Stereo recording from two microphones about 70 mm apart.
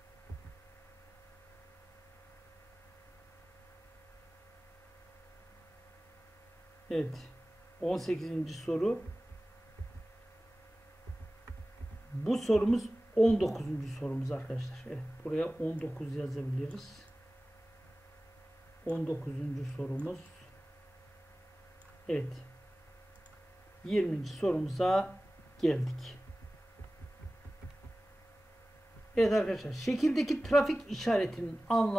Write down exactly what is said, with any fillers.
Evet. on sekizinci soru. Bu sorumuz on dokuzuncu sorumuz arkadaşlar. Evet. Buraya on dokuz yazabiliriz. on dokuzuncu sorumuz. Evet. yirminci sorumuza geldik. Evet arkadaşlar. Şekildeki trafik işaretinin anlamı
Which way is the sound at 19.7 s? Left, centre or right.
Centre.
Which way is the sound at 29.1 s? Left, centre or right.
Centre.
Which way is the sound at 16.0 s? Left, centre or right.
Centre.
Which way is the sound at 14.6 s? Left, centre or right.
Centre.